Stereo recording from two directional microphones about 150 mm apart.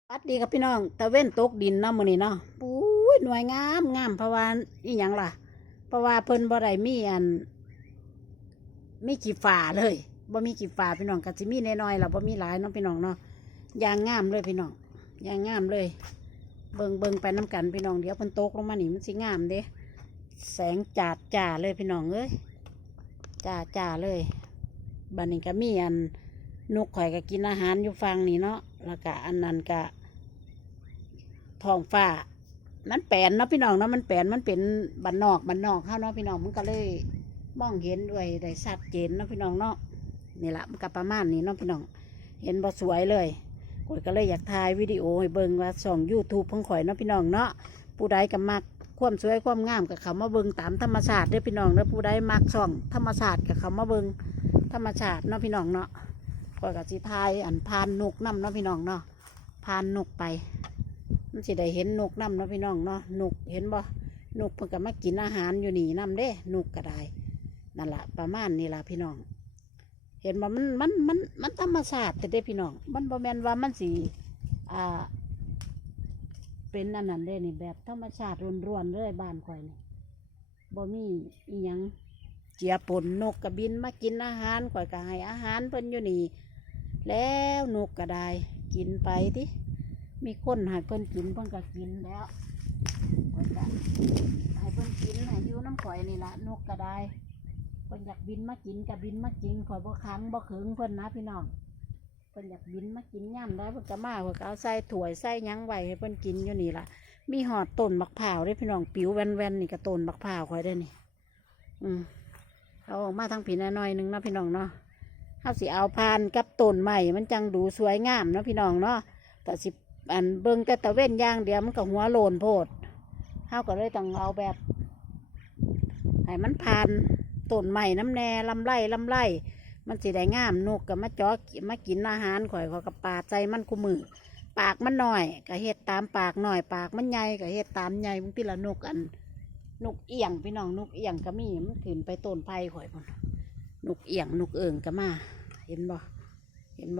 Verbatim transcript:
สวัสดีครับพี่น้องตะเว้นตกดินเนาะมื้อนี้เนาะปุ้ยหน่วยงามงามเพราะว่าอีหยังล่ะเพราะว่าเพิ่นบ่ได้มีอันมีขี้ฟ้าเลยบ่มีขี้ฟ้าพี่น้องก็สิมีน้อยๆล่ะบ่มีหลายเนาะพี่น้องเนาะอย่างงามเลยพี่น้องอย่างงามเลยเบิ่งเบิ่งไปน้ำกันพี่น้องเดี๋ยวเพิ่นตกลงมานี่มันสิงามเด้แสงจัดจ้าเลยพี่น้องเอ้ยจ้าจ้าเลยบัดนี้ก็มีอันนกข่อยก็กินอาหารอยู่ฟังนี่เนาะแล้วก็อันนั้นก็ท้องฟ้ามันแปลนเนาะพี่น้องเนาะมันแปลนมันเป็นบ้านนอกบ้านนอกเข้าเนาะพี่น้องมันก็เลยมองเห็นด้วยได้ชัดเจนเนาะพี่น้องเนาะนี่แหละมันก็ประมาณนี้เนาะพี่น้องเห็นบ่สวยเลยข่อยก็เลยอยากถ่ายวิดีโอให้เบิ่งว่าส่อง ยูทูบ ของข่อยเนาะพี่น้องเนาะผู้ใดก็มักความสวยความงามกับเขามาเบิ่งตามธรรมชาติเด้อพี่น้องเด้อผู้ใดมักส่องธรรมชาติกับเขามาเบิ่งธรรมชาติเนาะพี่น้องเนาะข่อยก็สิถ่ายอันพานนกน้ำเนาะพี่น้องเนาะพานนกไปมันสิได้เห็นนกน้ำเนาะพี่น้องเนาะนกเห็นบ่นกเพิ่นก็มากินอาหารอยู่นี่น้ำเด้นกก็ได้นั่นแหละประมาณนี้ล่ะพี่น้องเห็นบ่มันมันมันมันธรรมชาติแต่เด้พี่น้องมันบ่แม่นว่ามันสิอ่าเป็นอันนั้นเด้นี่แบบธรรมชาติล้วนๆเลยบ้านข่อยนี่บ่มีอีหยังเจียปนนกก็บินมากินอาหารข่อยก็ให้อาหารเพิ่นอยู่นี่แล้วนกก็ได้กินไปติมีคนให้เพิ่นกินเพิ่นก็กินแล้วข่อยก็ให้เพิ่นกินให้อยู่น้ำข่อยนี่ล่ะนกก็ได้เพิ่นอยากบินมากินก็บินมากินข่อยบ่ขังบ่ขึงเพิ่นนะพี่น้องเพิ่นอยากบินมากินย่ำได้เพิ่นก็มาเพิ่นก็เอาใส่ถ้วยใส่หยังไว้ให้เพิ่นกินอยู่นี่ล่ะมีหอดต้นมะพร้าวด้วยพี่น้องปิ๋วแว่นๆนี่ก็ต้นมะพร้าวข่อยได้นี่อืมเอาออกมาทั้งผีน้อยๆนึงนะพี่น้องเนาะเอาสิเอาพานกับต้นใหม่มันจังดูสวยงามเนาะพี่น้องเนาะแต่สิอันเบิ่งแต่ตะเว้นย่างเดียวมันก็หัวโลนโพดเฮาก็เลยต้องเอาแบบให้มันพานต้นใหม่น้ำแน่ลำไร่ลำไร่มันสิได้งามนกกับมาจ่อมากินอาหารข่อยข่อยกับปาดใจมันกูมือปากมันหน่อยก็เฮ็ดตามปากหน่อยปากมันใหญ่ก็เฮ็ดตามใหญ่บางทีละนกอันนกเอียงพี่น้องนกเอียงก็มีมันขึ้นไปต้นไผ่ข่อยพุ่นนกเอียงนกเอิงก็มาเห็นบ่เห็นบ่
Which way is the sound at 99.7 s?
20° right (ahead or behind).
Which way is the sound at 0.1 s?
25° left (ahead or behind).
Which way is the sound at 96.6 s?
20° right (ahead or behind).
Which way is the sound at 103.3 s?
25° right (ahead or behind).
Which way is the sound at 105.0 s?
10° left (ahead or behind).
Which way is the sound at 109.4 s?
15° right (ahead or behind).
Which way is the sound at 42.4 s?
20° left (ahead or behind).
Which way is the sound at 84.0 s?
30° left (ahead or behind).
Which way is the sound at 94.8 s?
Centre (ahead or behind).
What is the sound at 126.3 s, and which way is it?
Speech, 5° left (ahead or behind).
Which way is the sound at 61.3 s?
30° left (ahead or behind).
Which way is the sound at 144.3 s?
15° left (ahead or behind).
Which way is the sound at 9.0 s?
15° left (ahead or behind).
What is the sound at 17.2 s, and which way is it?
Speech, 20° left (ahead or behind).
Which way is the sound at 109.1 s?
Centre (ahead or behind).